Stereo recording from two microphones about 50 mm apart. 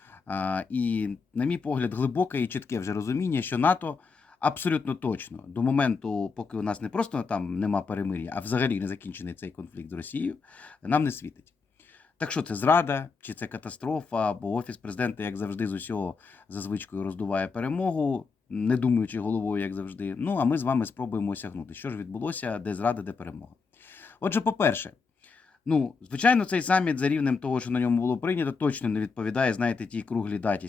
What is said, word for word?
І, на мій погляд, глибоке і чітке вже розуміння, що НАТО абсолютно точно до моменту, поки у нас не просто там нема перемир'я, а взагалі не закінчений цей конфлікт з Росією, нам не світить. Так що це зрада, чи це катастрофа, бо Офіс президента, як завжди, з усього за звичкою роздуває перемогу, не думаючи головою, як завжди. Ну, а ми з вами спробуємо осягнути, що ж відбулося, де зрада, де перемога. Отже, по-перше, ну, звичайно, цей саміт за рівнем того, що на ньому було прийнято, точно не відповідає, знаєте, тій круглій даті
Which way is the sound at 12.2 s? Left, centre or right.
Left.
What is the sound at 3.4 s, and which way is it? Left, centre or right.
Speech, left.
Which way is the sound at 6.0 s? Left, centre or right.
Centre.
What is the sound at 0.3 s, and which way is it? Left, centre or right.
Speech, left.